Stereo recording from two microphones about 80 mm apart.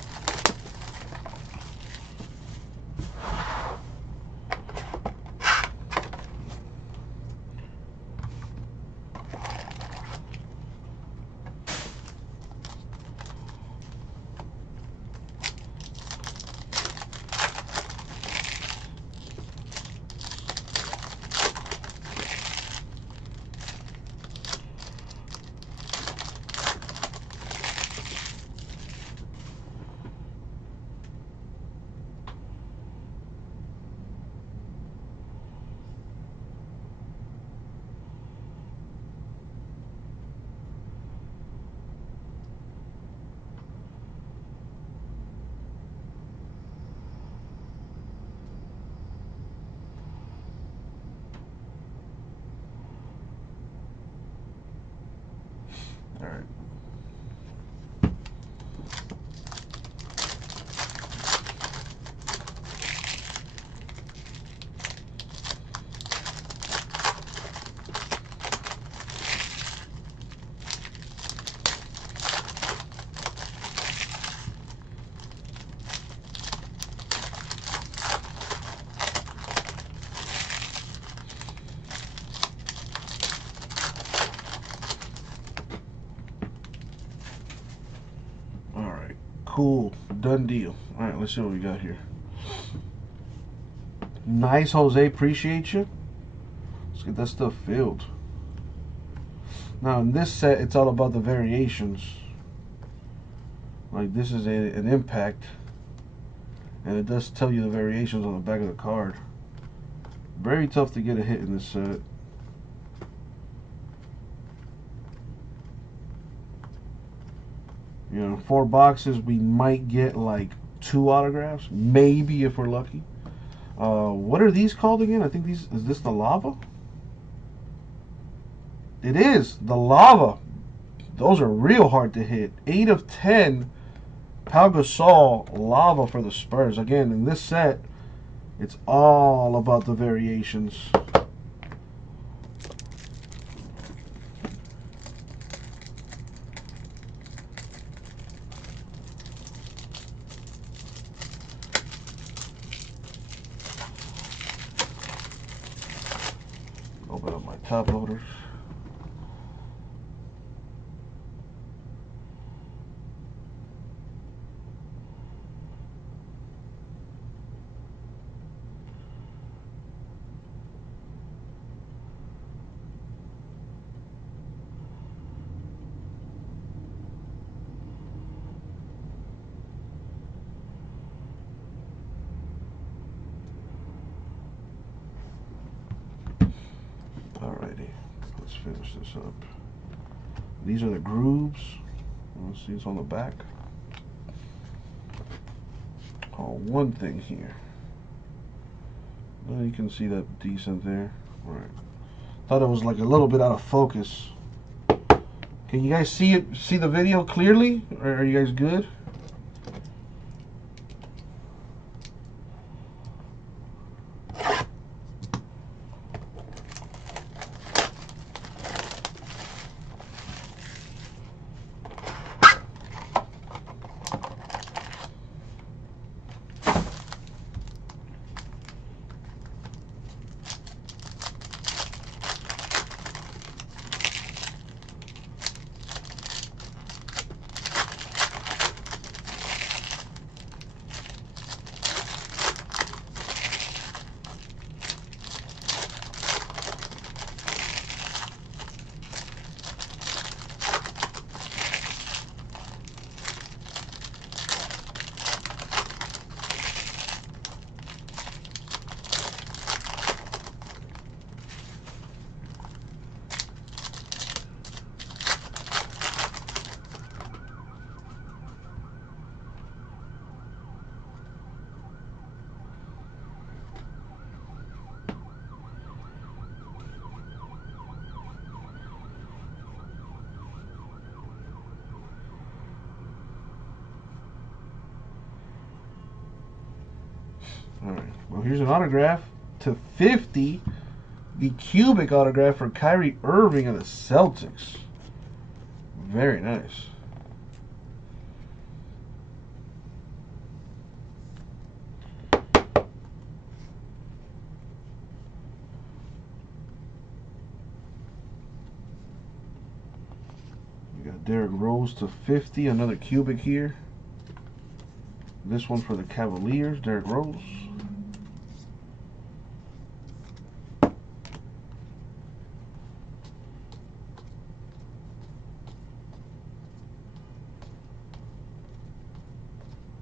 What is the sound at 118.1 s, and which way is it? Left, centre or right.
Speech, centre.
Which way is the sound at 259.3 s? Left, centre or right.
Centre.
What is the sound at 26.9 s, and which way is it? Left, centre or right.
Typing, centre.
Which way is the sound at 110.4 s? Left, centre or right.
Centre.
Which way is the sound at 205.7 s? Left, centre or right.
Centre.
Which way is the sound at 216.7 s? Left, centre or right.
Centre.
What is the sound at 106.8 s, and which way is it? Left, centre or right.
Speech, centre.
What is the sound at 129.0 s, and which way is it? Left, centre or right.
Speech, centre.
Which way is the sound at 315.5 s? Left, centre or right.
Centre.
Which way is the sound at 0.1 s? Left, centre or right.
Centre.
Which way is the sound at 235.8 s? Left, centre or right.
Centre.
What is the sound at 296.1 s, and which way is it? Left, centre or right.
Speech, centre.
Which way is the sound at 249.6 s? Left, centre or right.
Centre.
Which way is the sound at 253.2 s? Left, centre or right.
Centre.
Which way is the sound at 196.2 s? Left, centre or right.
Centre.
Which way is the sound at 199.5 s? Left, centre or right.
Centre.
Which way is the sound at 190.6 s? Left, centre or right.
Centre.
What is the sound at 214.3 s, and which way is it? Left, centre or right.
Filing, centre.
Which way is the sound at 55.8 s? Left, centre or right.
Left.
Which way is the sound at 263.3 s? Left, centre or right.
Centre.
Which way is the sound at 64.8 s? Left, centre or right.
Centre.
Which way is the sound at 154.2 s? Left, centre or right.
Centre.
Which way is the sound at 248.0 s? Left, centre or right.
Centre.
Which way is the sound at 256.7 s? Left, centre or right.
Right.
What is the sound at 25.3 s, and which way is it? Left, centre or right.
Crumpling, centre.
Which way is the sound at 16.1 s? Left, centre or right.
Centre.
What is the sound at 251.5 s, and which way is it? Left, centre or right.
Crumpling, centre.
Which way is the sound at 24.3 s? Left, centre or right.
Centre.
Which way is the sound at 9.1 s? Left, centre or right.
Centre.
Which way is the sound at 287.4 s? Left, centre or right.
Centre.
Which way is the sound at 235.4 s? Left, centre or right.
Centre.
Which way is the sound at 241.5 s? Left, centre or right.
Centre.